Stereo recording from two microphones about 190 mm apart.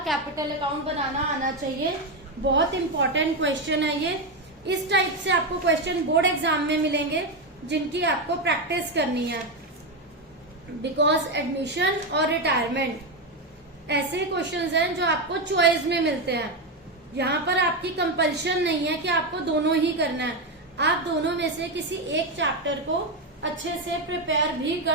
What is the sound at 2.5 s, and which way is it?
A woman's voice, 75° right (ahead or behind).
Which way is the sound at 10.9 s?
65° right (ahead or behind).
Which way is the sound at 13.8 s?
65° right (ahead or behind).